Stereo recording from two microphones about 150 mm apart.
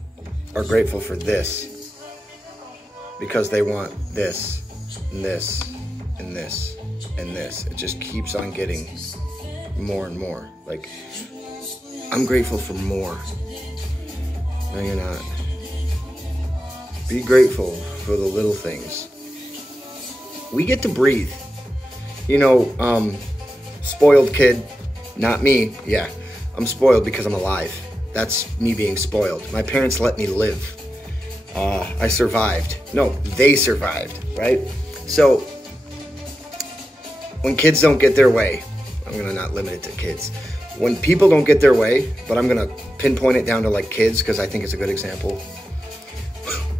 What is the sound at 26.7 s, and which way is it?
Speech, 5° left (ahead or behind).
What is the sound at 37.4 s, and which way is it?
Speech, 10° left (ahead or behind).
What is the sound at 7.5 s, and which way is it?
Speech, 15° right (ahead or behind).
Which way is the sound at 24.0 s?
10° left (ahead or behind).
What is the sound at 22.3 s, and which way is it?
Speech, 10° left (ahead or behind).